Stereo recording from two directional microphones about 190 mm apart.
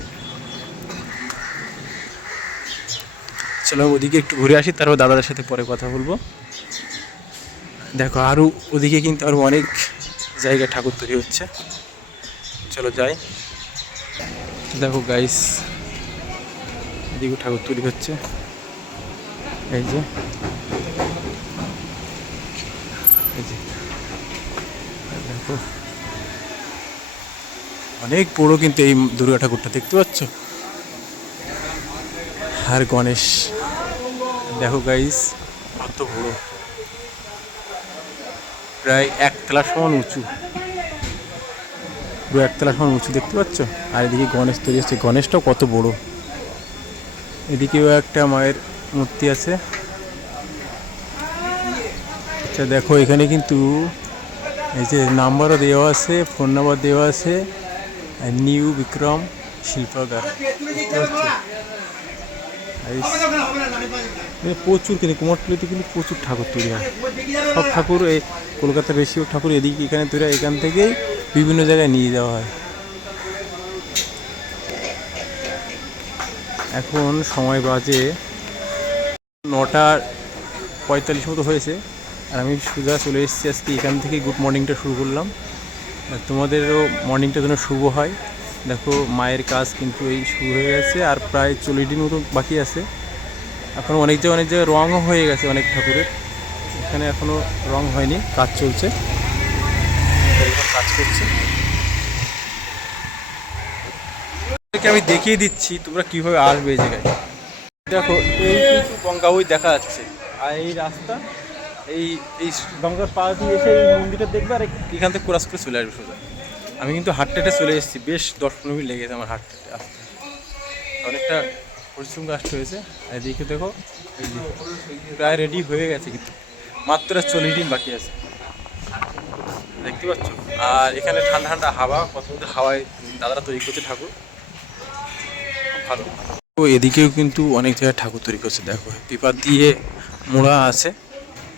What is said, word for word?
চলো ওদিকে একটু ঘুরে আসি, তারপর দাদাদের সাথে পরে কথা বলবো। দেখো আরও ওদিকে কিন্তু আরও অনেক জায়গায় ঠাকুর তৈরি হচ্ছে, চলো যাই। দেখো গাইস এদিকে ঠাকুর তৈরি হচ্ছে, এই যে এই যে দেখো অনেক বড় কিন্তু এই দুর্গা ঠাকুরটা, দেখতে পাচ্ছ? আর গণেশ দেখো গাইস কত বড়, প্রায় একতলা সমান উঁচু, পুরো একতলা সমান উঁচু, দেখতে পাচ্ছ? আর এদিকে গণেশ তৈরি হচ্ছে, গণেশটাও কত বড়। এদিকেও একটা মায়ের মূর্তি আছে। আচ্ছা দেখো এখানে কিন্তু এই যে নাম্বারও দেওয়া আছে, ফোন নাম্বার দেওয়া আছে, নিউ বিক্রম শিল্পাগার, প্রচুর কিন্তু কুমারটুলিতে কিন্তু প্রচুর ঠাকুর তৈরি হয়। সব ঠাকুর এই কলকাতার বেশিরভাগ ঠাকুর এদিকে এখানে তৈরি হয়, এখান থেকেই বিভিন্ন জায়গায় নিয়ে যাওয়া হয়। এখন সময় বাজে নটা পঁয়তাল্লিশ মতো হয়েছে, আর আমি সোজা চলে এসেছি আজকে এখান থেকে গুড মর্নিংটা শুরু করলাম। তোমাদেরও মর্নিংটা যেন শুভ হয়। দেখো মায়ের কাজ কিন্তু এই শুরু হয়ে গেছে, আর প্রায় চল্লিশ দিন মতো বাকি আছে। এখন অনেক জায়গায় অনেক জায়গায় রঙও হয়ে গেছে অনেক ঠাকুরের, এখানে এখনও রং হয়নি, কাজ চলছে, কাজ করছে। আমি দেখিয়ে দিচ্ছি তোমরা কীভাবে আসবে এই জায়গায়। দেখো এই কিন্তু গঙ্গা বই দেখা যাচ্ছে, আর এই রাস্তা এই এই গঙ্গার পাশ দিয়ে এসে এই মন্দিরটা দেখবে, আর এখান থেকে ক্রস করে চলে আসবে সোজা। আমি কিন্তু হাঁটতে চলে এসেছি, বেশ দশ পনেরো মিনিট লেগেছে আমার হাঁটতে আসতে, অনেকটা পরিশ্রম কাজ হয়েছে। আর এদিকে দেখো প্রায় রেডি হয়ে গেছে, কিন্তু মাত্র চল্লিশ দিন বাকি আছে, দেখতে পাচ্ছ? আর এখানে ঠান্ডা ঠান্ডা হাওয়া, কত মধ্যে হাওয়ায় দাদারা তৈরি করছে ঠাকুর, ভালো। তো এদিকেও কিন্তু অনেক জায়গায় ঠাকুর তৈরি করছে, দেখো পেপার দিয়ে মোড়া আছে,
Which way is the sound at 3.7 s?
20° left (ahead or behind).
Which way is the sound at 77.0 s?
20° left (ahead or behind).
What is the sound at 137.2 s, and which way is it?
Speech, 35° left (ahead or behind).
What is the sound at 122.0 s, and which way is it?
A man's voice, 5° left (ahead or behind).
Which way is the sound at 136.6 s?
50° left (ahead or behind).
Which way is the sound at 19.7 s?
Centre (ahead or behind).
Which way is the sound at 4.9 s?
10° left (ahead or behind).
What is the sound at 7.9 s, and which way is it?
Speech, 5° left (ahead or behind).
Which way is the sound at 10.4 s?
Centre (ahead or behind).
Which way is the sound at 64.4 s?
25° left (ahead or behind).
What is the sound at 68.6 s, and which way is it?
Speech, 20° left (ahead or behind).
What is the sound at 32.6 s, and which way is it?
Speech, 20° left (ahead or behind).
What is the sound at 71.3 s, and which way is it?
Speech, 25° left (ahead or behind).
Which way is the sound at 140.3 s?
35° left (ahead or behind).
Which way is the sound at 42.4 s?
15° left (ahead or behind).